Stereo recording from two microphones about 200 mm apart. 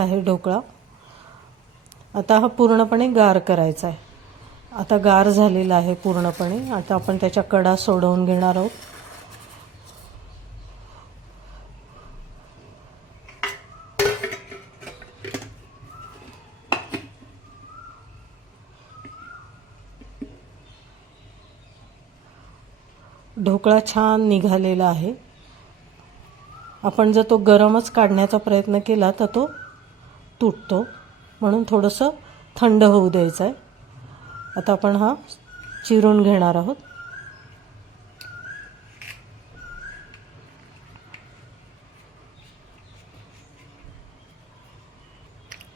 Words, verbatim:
आहे ढोकळा। आता हा पूर्णपणे गार करायचा आहे। आता गार झालेला आहे पूर्णपणे। आता आपण त्याच्या कडा सोडवून घेणार आहोत। ढोकळा छान निघालेला आहे। आपण जर तो गरमच काढण्याचा प्रयत्न केला तर तो तुटतो, म्हणून थोडंसं थंड होऊ द्यायचं आहे। आता आपण हा चिरून घेणार आहोत।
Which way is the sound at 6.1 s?
20° right (ahead or behind).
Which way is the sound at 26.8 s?
30° right (ahead or behind).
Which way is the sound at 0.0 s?
30° right (ahead or behind).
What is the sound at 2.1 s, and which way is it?
A woman's voice, 30° right (ahead or behind).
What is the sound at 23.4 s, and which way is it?
A woman's voice, 30° right (ahead or behind).